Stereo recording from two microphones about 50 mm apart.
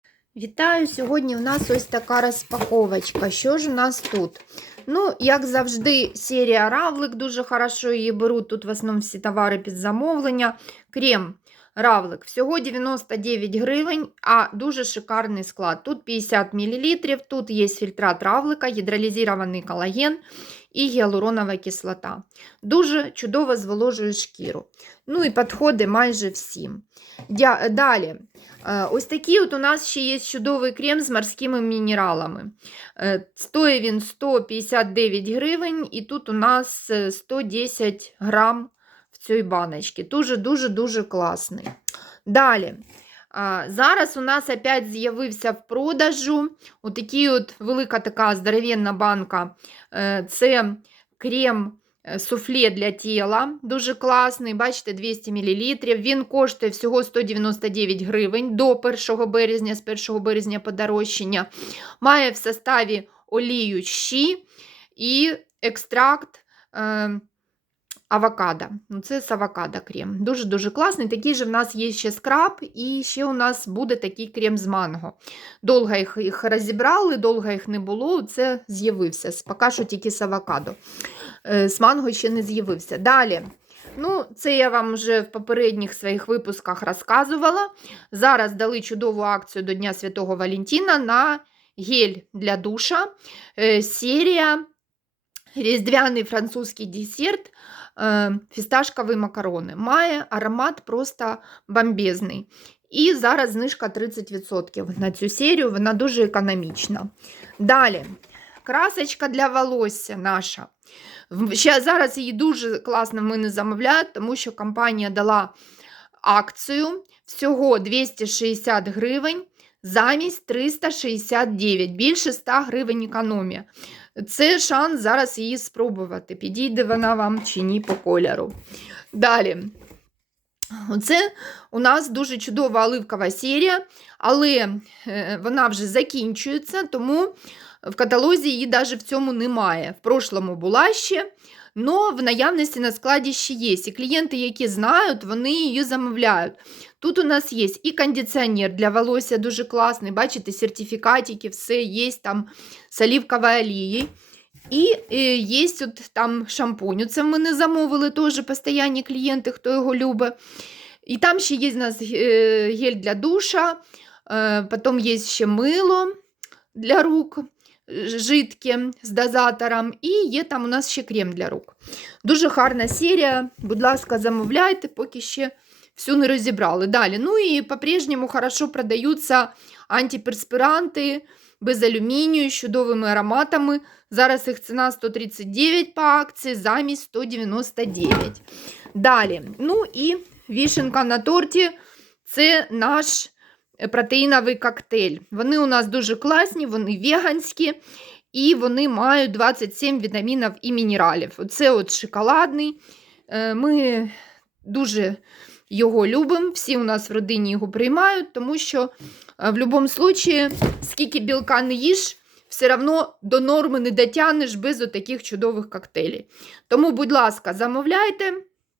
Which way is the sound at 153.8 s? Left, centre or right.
Centre.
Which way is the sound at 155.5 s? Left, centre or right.
Centre.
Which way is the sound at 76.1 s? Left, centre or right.
Left.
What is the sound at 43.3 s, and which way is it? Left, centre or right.
Speech, left.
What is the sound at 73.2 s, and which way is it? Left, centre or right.
Speech, left.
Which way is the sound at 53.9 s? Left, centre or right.
Centre.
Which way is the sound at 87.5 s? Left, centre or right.
Left.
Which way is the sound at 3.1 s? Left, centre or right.
Centre.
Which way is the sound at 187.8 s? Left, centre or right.
Left.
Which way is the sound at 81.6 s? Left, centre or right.
Left.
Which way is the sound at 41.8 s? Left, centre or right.
Left.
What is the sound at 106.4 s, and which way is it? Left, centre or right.
Speech, left.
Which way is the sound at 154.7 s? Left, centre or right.
Left.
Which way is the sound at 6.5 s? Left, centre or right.
Left.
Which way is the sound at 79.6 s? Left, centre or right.
Left.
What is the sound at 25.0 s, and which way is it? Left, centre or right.
Speech, left.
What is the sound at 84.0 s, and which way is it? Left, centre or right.
A woman's voice, left.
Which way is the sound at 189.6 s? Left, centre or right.
Left.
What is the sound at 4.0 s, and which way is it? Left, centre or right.
A woman's voice, left.